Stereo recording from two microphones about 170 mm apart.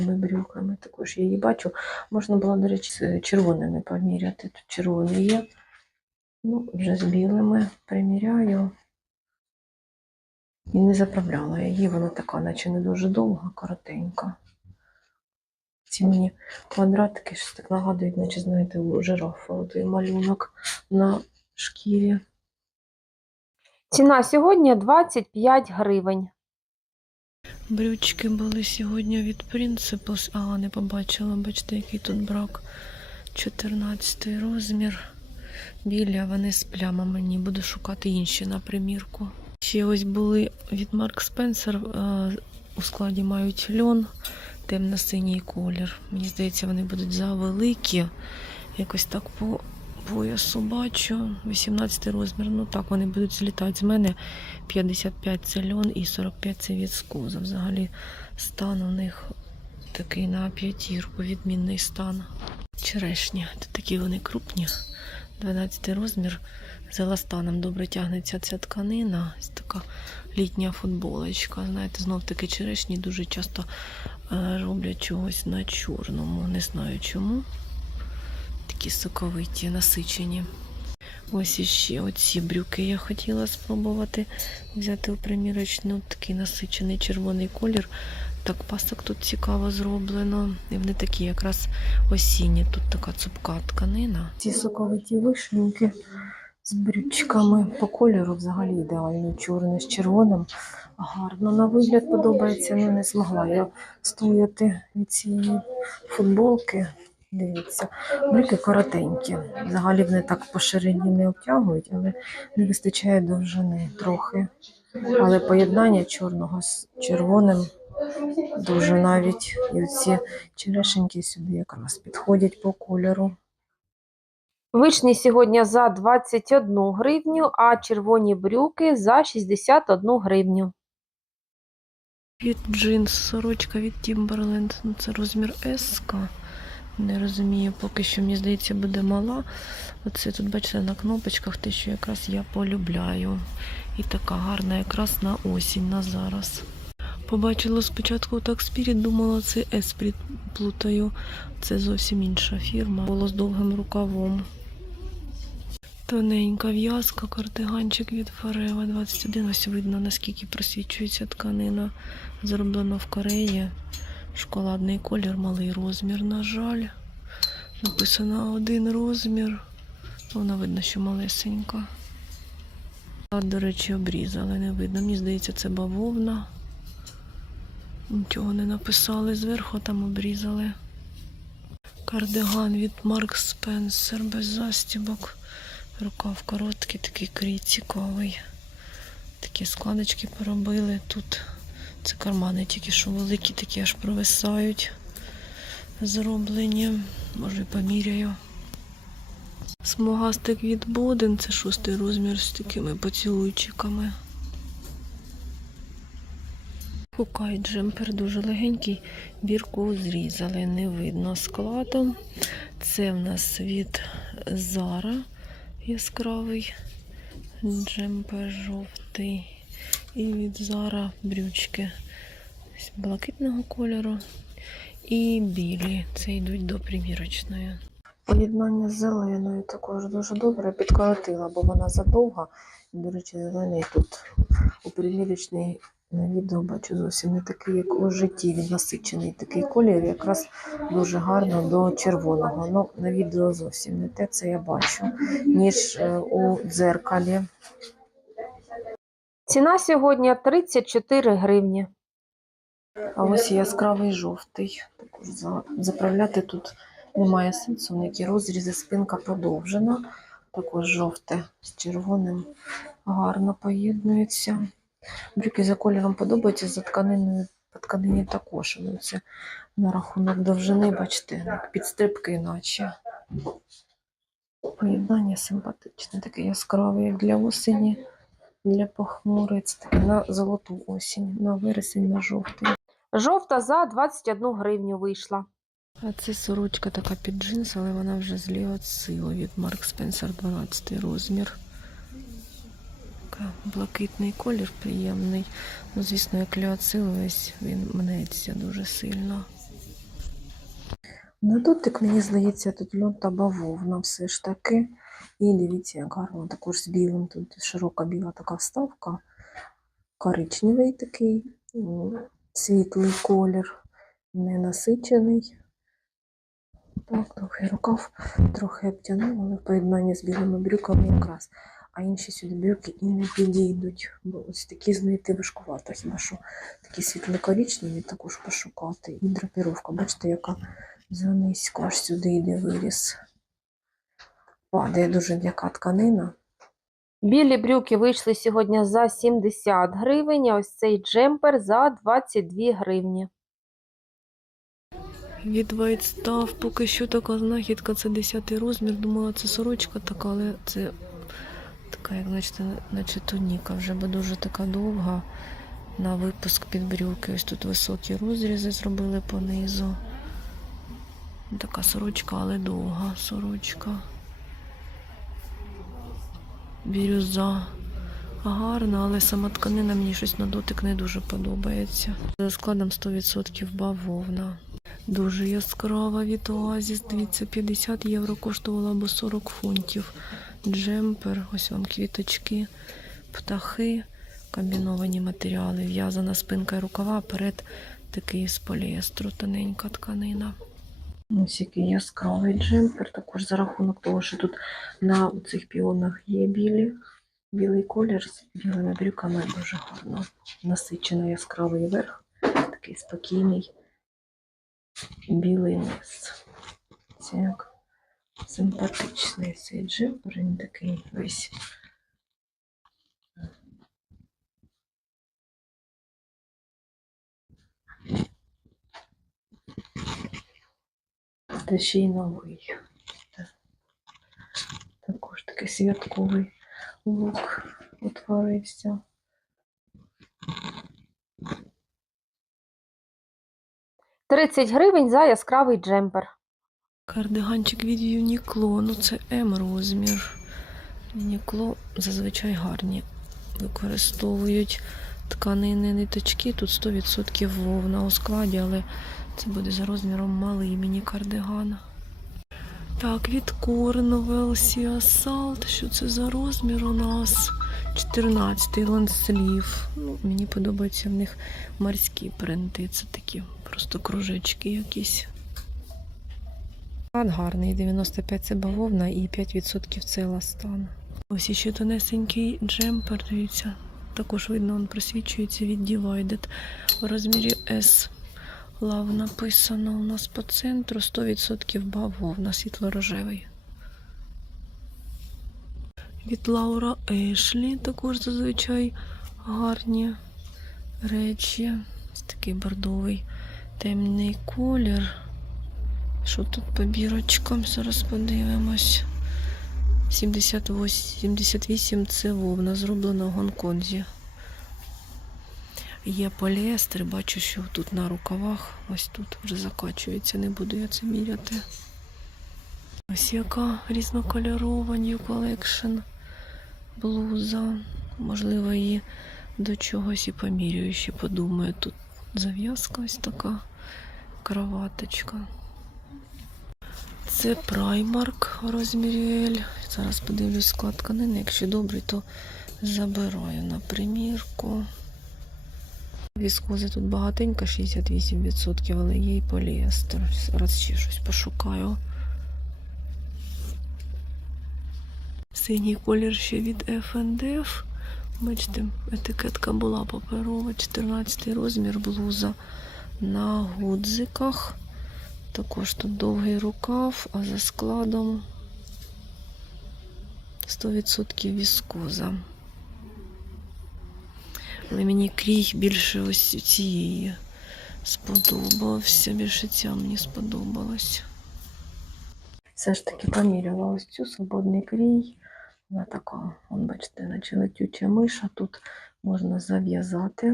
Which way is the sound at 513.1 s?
15° right (ahead or behind).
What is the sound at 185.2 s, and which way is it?
Whispering, 15° right (ahead or behind).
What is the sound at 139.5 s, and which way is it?
Speech, 20° right (ahead or behind).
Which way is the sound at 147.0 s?
10° right (ahead or behind).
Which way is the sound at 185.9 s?
10° right (ahead or behind).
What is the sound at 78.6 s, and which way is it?
Speech, centre (ahead or behind).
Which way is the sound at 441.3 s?
10° right (ahead or behind).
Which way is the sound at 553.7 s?
Centre (ahead or behind).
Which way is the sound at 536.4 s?
20° right (ahead or behind).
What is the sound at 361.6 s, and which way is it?
Speech, 10° right (ahead or behind).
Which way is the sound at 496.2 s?
10° right (ahead or behind).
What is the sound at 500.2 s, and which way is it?
Speech, 15° right (ahead or behind).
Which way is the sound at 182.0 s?
5° right (ahead or behind).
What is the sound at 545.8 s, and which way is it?
Speech, 10° right (ahead or behind).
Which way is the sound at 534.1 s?
15° right (ahead or behind).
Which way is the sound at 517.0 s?
20° right (ahead or behind).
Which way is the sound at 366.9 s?
10° right (ahead or behind).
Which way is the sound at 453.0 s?
10° right (ahead or behind).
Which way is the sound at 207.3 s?
10° right (ahead or behind).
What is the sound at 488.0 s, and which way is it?
Speech, 15° right (ahead or behind).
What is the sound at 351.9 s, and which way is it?
Speech, 20° right (ahead or behind).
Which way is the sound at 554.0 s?
15° right (ahead or behind).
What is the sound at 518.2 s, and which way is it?
Speech, 20° right (ahead or behind).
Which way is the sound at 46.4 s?
5° right (ahead or behind).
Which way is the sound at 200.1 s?
5° right (ahead or behind).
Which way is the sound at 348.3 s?
10° right (ahead or behind).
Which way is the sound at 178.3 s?
10° right (ahead or behind).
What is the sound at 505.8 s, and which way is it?
Speech, 10° right (ahead or behind).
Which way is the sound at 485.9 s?
10° right (ahead or behind).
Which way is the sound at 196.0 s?
10° right (ahead or behind).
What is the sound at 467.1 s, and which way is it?
Speech, 15° right (ahead or behind).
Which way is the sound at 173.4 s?
15° right (ahead or behind).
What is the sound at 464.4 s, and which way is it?
Speech, 15° right (ahead or behind).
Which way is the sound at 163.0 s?
15° right (ahead or behind).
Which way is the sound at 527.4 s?
15° right (ahead or behind).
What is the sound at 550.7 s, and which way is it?
Speech, 25° right (ahead or behind).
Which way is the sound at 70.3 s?
5° right (ahead or behind).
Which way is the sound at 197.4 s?
20° right (ahead or behind).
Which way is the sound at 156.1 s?
10° right (ahead or behind).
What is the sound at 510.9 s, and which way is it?
Speech, 20° right (ahead or behind).